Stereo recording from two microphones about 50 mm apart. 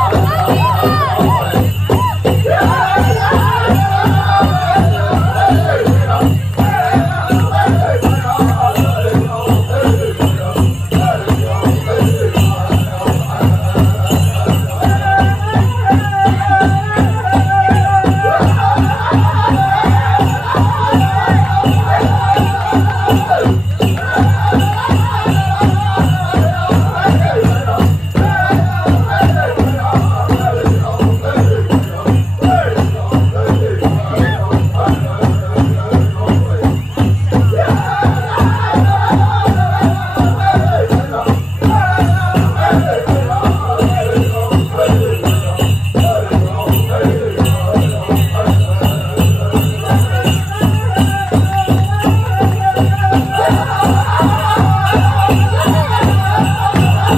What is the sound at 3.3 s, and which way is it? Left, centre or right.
Music, centre.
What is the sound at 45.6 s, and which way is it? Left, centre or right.
Jingle bell, centre.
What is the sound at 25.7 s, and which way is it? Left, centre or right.
Music, centre.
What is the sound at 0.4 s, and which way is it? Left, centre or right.
Music, centre.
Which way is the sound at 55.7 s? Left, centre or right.
Centre.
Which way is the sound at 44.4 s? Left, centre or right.
Centre.